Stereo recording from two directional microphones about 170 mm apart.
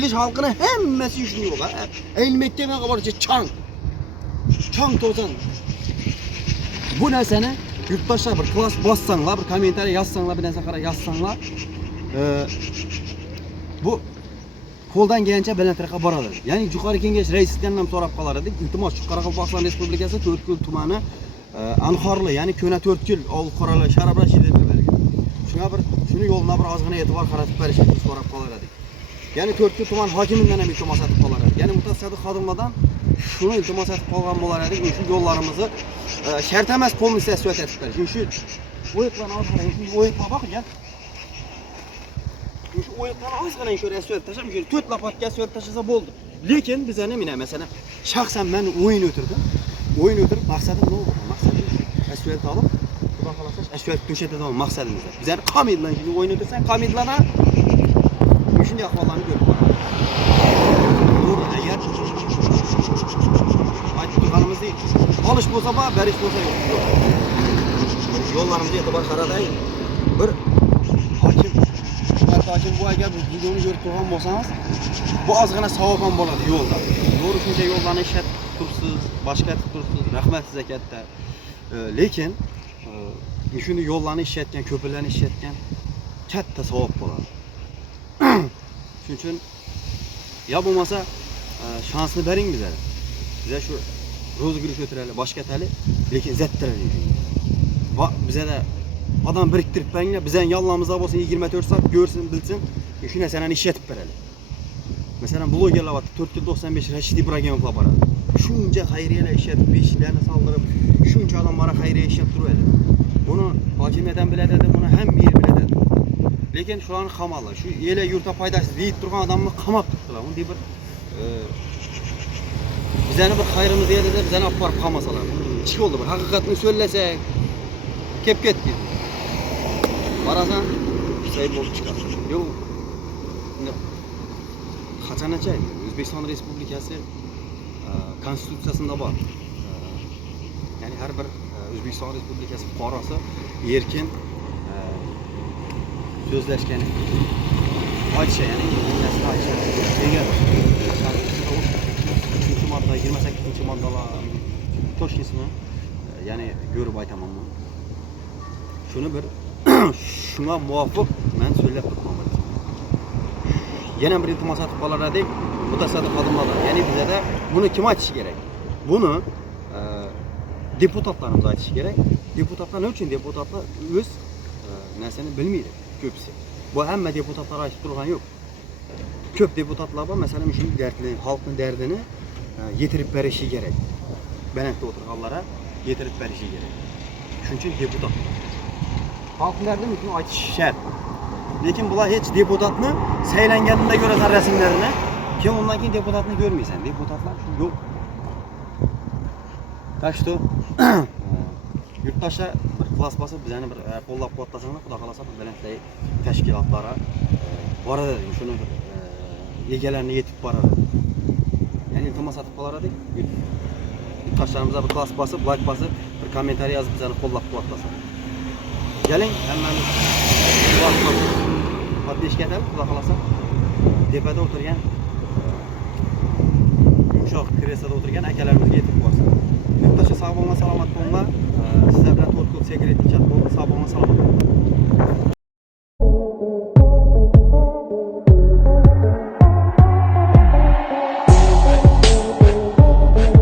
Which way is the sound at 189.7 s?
10° right (ahead or behind).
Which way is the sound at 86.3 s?
5° right (ahead or behind).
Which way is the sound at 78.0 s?
55° right (ahead or behind).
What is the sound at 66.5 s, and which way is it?
Boat, 50° right (ahead or behind).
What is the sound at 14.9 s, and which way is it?
Speech, 10° right (ahead or behind).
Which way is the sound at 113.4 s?
10° right (ahead or behind).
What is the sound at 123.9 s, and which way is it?
Speech, 15° right (ahead or behind).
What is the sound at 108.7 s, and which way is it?
A man's voice, 10° right (ahead or behind).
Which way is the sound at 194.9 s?
50° right (ahead or behind).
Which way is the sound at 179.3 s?
10° right (ahead or behind).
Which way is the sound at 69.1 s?
20° left (ahead or behind).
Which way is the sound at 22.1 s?
15° right (ahead or behind).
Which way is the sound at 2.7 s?
35° right (ahead or behind).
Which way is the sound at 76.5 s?
55° right (ahead or behind).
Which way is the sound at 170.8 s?
15° right (ahead or behind).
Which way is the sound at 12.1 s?
10° right (ahead or behind).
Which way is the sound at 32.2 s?
15° right (ahead or behind).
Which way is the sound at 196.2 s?
10° right (ahead or behind).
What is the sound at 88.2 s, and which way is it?
Throat clearing, 10° right (ahead or behind).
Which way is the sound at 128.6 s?
55° right (ahead or behind).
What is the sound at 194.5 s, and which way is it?
Speech, 60° right (ahead or behind).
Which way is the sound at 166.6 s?
50° right (ahead or behind).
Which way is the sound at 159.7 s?
15° right (ahead or behind).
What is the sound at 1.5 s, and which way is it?
Speech, 20° right (ahead or behind).